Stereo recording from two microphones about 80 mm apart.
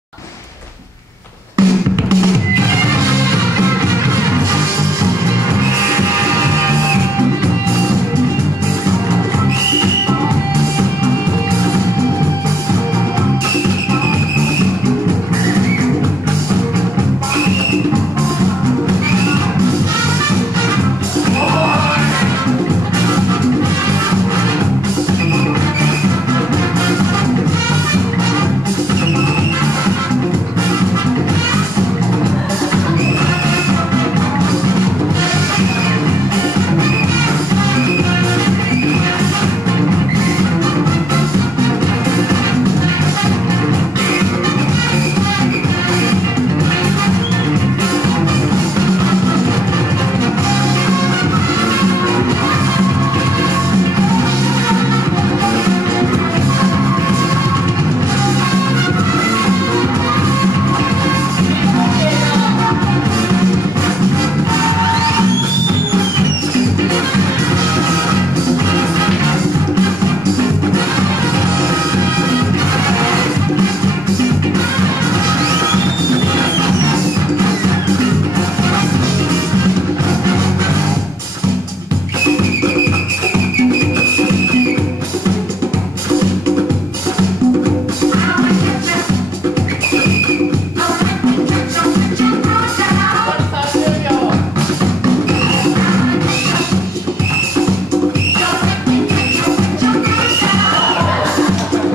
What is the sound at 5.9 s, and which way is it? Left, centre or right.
Music, right.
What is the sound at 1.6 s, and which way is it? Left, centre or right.
Music, right.